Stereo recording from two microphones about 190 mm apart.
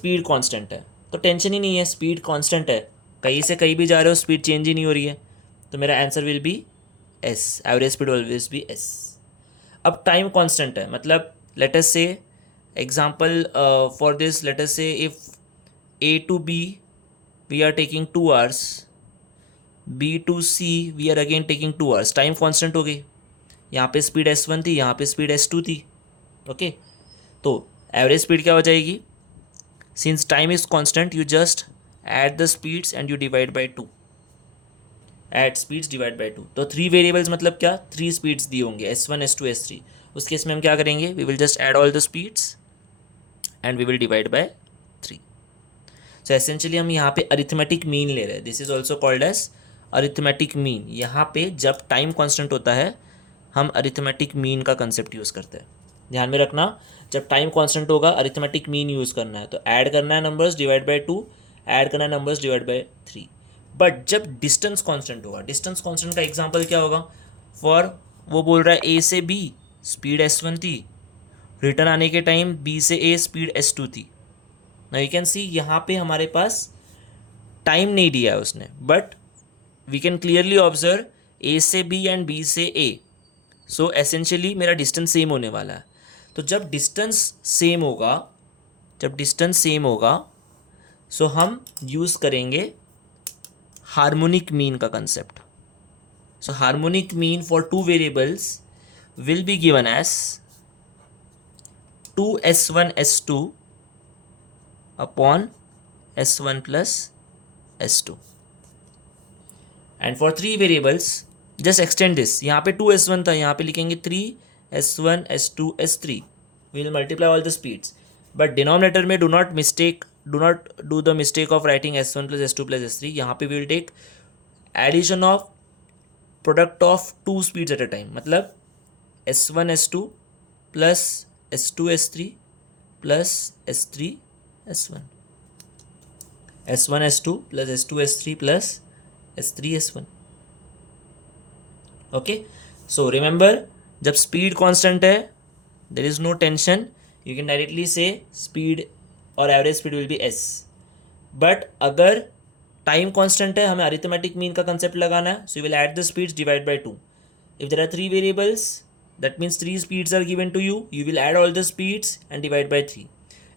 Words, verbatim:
Speed constant है, तो tension ही नहीं है, स्पीड कांस्टेंट है, कहीं से कहीं भी जा रहे हो स्पीड चेंज ही नहीं हो रही है, तो मेरा answer will be S, average speed always be S. अब टाइम कांस्टेंट है, मतलब लेट अस से example for this, let us से if A to B we are taking two hours, B to C we are again taking two hours, time constant हो गई, यहाँ पे speed S one थी, यहाँ पे स्पीड एस टू थी, okay okay? तो एवरेज स्पीड क्या हो जाएगी, since time is constant you just add the speeds and you divide by two, add speeds divide by two, तो थ्री वेरिएबल्स मतलब क्या, थ्री स्पीड्स दिए होंगे S one S to S three, उस case में हम क्या करेंगे, we will just add all the speeds and we will divide by three. So essentially हम यहाँ पे अरिथमेटिक मीन ले रहे हैं, this is also called as arithmetic mean. यहाँ पे जब टाइम कांस्टेंट होता है हम अरिथमेटिक मीन का कंसेप्ट यूज़ करते हैं, ध्यान में रखना, जब टाइम कांस्टेंट होगा अरिथमेटिक मीन यूज़ करना है, तो ऐड करना है numbers divide by two, add करना है numbers divide by three. But जब डिस्टेंस कांस्टेंट होगा, डिस्टेंस कांस्टेंट का एग्जांपल क्या होगा, फॉर वो बोल रहा है ए से बी स्पीड एस वन थी, रिटर्न आने के टाइम बी से ए स्पीड एस टू थी। नाउ यू कैन सी यहाँ पे हमारे पास टाइम नहीं दिया है उसने, but we can clearly observe a से बी एंड बी से ए, सो एसेंशियली मेरा डिस्टेंस सेम होने वाला है। तो जब डिस्टेंस सेम होगा, जब डिस्टेंस सेम होगा सो so हम यूज़ करेंगे हार्मोनिक मीन का concept. So harmonic mean for two variables will be given as to S one S two upon S one plus S to, and for three variables just extend this, यहाँ पे to S one था, यहाँ पे लिखेंगे three S one S to S three, we will multiply all the speeds, but denominator में do not mistake do not do the mistake of writing S one plus S two plus S three, यहाँ पे we will take addition of product of to speeds at a time, मतलब S one S two plus S to S three plus S three S one, S one S two plus S to S three plus S three S one, okay. So remember, जब speed constant है there is no tension, you can directly से speed और average speed will be S, but अगर time constant है हमें arithmetic mean का concept लगाना है, so you will add the speeds divide by two. If there are three variables that means three speeds are given to you, you will add all the speeds and divide by three.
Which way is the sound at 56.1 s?
30° left (ahead or behind).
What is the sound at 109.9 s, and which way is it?
Speech, 40° left (ahead or behind).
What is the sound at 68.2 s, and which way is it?
Speech, 65° left (ahead or behind).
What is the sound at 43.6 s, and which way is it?
Speech, 60° left (ahead or behind).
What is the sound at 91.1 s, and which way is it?
Speech, 45° left (ahead or behind).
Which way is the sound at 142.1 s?
40° left (ahead or behind).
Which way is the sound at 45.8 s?
55° left (ahead or behind).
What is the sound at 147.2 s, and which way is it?
Speech, 45° left (ahead or behind).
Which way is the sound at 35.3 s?
40° left (ahead or behind).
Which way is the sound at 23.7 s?
50° left (ahead or behind).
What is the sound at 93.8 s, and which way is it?
Speech, 65° left (ahead or behind).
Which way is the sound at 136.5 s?
40° left (ahead or behind).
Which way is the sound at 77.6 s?
50° left (ahead or behind).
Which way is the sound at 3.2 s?
45° left (ahead or behind).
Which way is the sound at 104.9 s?
65° left (ahead or behind).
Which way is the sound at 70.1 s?
60° left (ahead or behind).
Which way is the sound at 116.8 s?
40° left (ahead or behind).